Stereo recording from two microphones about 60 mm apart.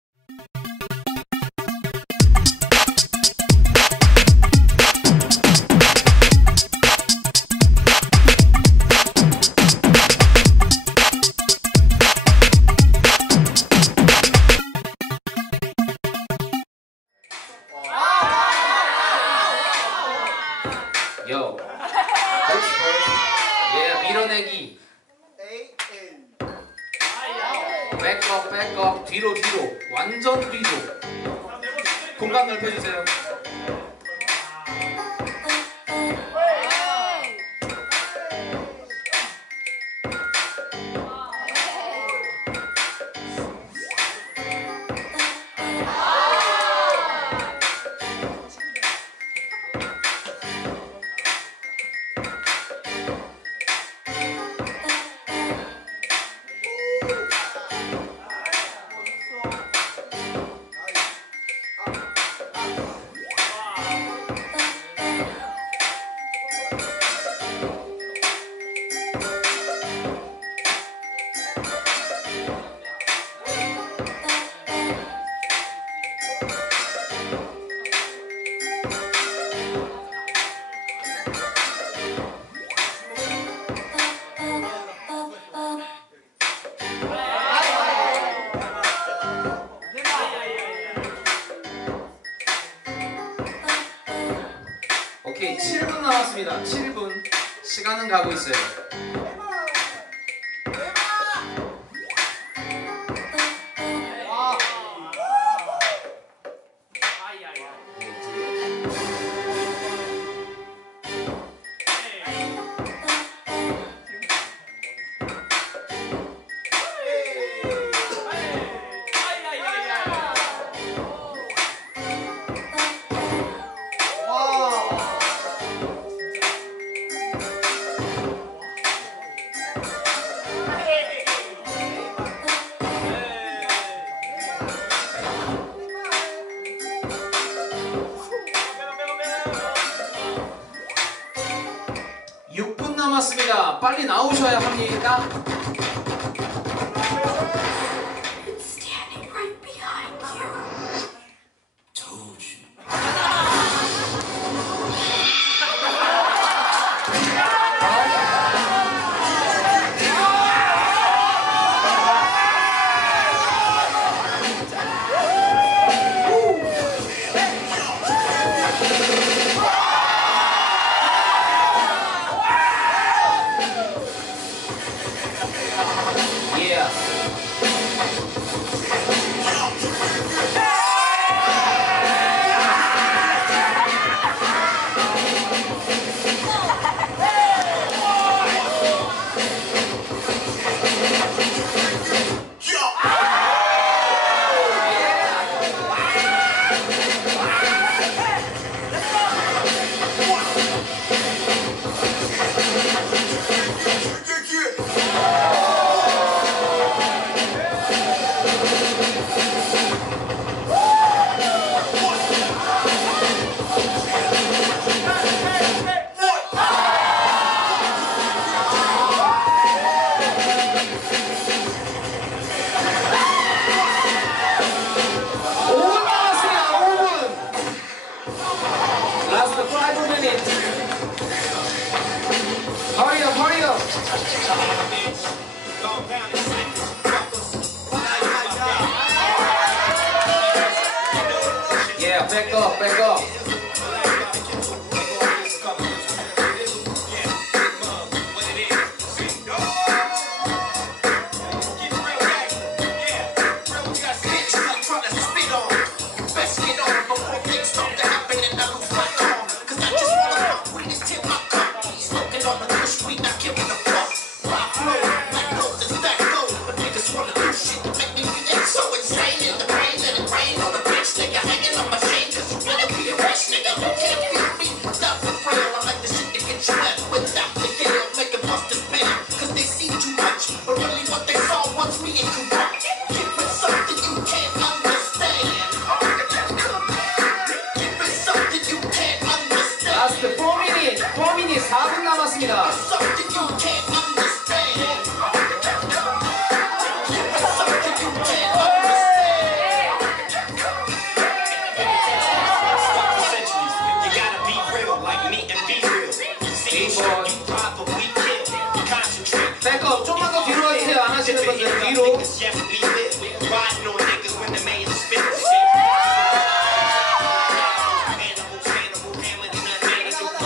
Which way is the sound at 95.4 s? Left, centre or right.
Right.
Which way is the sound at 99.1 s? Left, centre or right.
Centre.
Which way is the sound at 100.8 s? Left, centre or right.
Centre.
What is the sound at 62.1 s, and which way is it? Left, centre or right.
Music, right.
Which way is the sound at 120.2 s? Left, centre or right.
Right.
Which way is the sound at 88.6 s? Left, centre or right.
Centre.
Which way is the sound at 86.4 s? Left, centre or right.
Right.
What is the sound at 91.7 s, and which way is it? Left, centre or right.
Music, centre.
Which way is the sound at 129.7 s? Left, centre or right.
Centre.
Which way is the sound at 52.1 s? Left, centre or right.
Right.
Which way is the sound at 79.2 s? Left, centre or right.
Centre.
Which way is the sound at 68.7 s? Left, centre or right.
Right.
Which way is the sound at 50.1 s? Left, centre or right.
Right.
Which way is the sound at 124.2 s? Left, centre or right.
Right.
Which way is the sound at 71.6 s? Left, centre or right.
Right.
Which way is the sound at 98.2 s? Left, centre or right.
Right.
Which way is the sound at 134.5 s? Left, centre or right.
Right.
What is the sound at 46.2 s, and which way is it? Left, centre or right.
Crowd, right.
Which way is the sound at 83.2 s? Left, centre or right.
Right.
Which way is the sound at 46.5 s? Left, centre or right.
Right.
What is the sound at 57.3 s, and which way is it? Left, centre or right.
Music, right.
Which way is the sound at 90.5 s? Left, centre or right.
Centre.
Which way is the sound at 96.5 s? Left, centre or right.
Right.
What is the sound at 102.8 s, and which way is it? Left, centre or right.
Music, centre.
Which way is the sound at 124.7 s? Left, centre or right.
Right.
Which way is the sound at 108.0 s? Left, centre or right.
Right.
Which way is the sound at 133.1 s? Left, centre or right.
Centre.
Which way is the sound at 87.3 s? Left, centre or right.
Right.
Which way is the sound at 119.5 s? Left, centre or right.
Centre.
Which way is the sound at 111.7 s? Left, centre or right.
Right.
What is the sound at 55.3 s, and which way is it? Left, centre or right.
Music, right.